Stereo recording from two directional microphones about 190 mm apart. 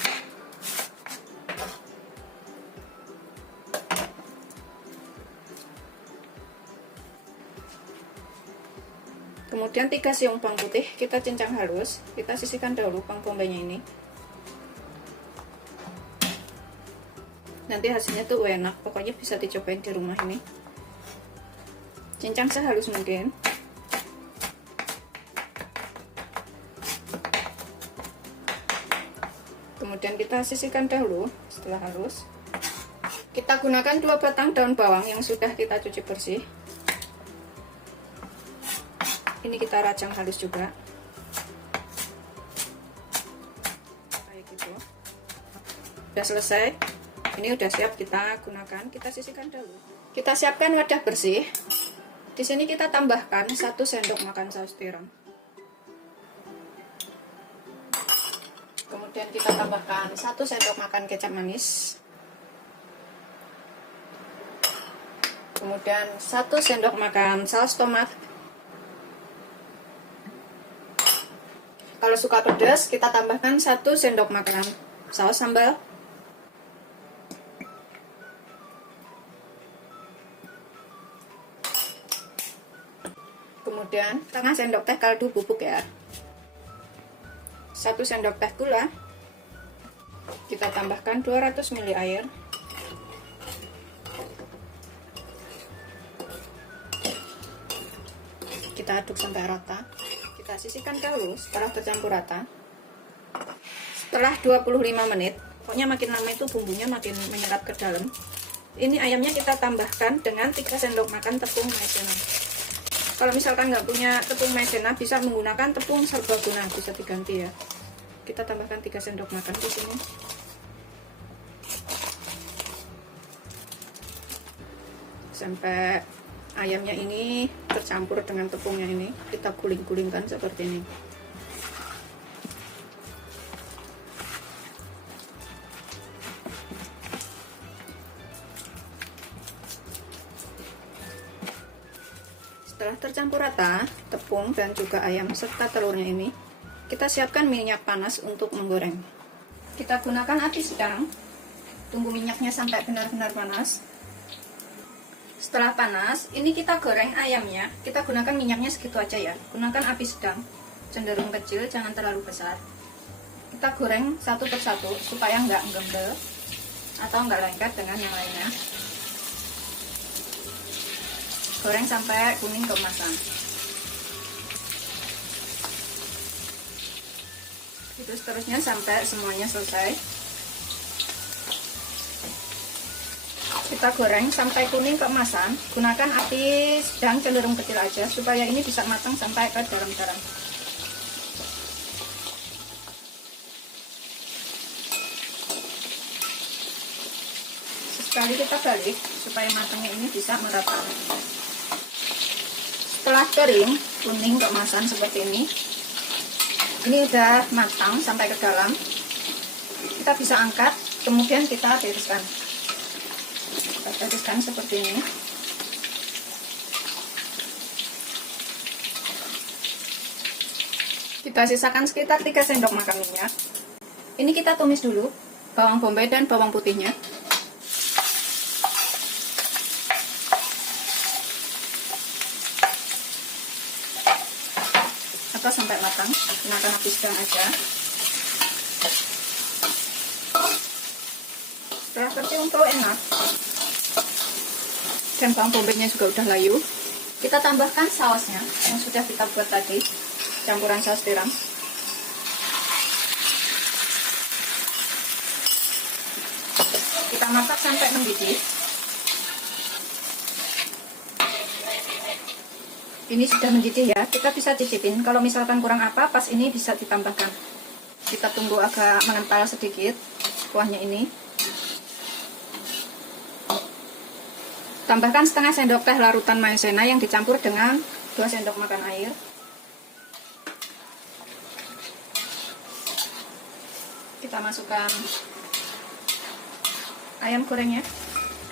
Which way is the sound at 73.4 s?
45° right (ahead or behind).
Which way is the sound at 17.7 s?
50° right (ahead or behind).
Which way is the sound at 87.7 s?
45° right (ahead or behind).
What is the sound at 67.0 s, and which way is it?
Speech, 45° right (ahead or behind).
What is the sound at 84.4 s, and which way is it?
Speech, 45° right (ahead or behind).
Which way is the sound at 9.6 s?
45° right (ahead or behind).